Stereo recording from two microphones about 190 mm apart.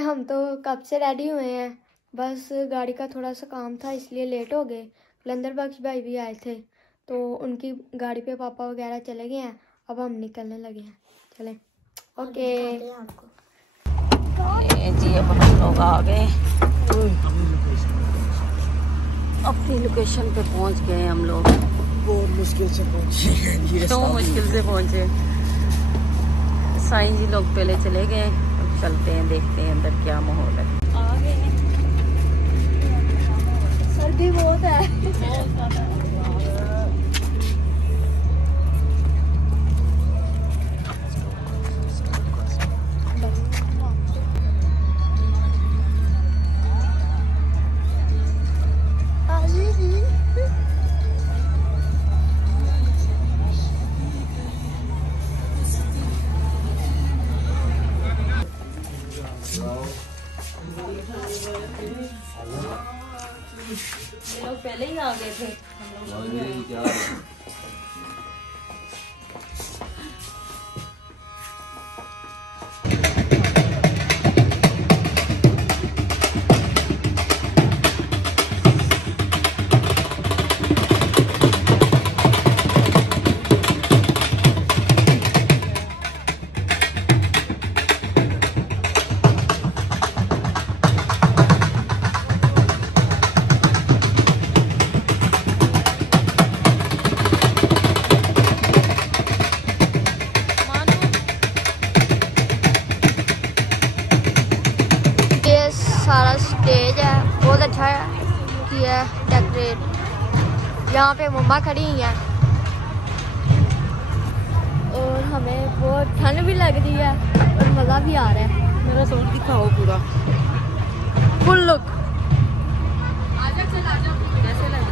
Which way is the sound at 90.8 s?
Centre (ahead or behind).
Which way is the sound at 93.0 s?
15° right (ahead or behind).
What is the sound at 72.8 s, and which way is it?
Music, 60° left (ahead or behind).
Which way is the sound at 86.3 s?
65° left (ahead or behind).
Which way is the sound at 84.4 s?
35° left (ahead or behind).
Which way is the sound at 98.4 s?
50° left (ahead or behind).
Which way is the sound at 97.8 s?
30° left (ahead or behind).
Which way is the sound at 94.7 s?
40° right (ahead or behind).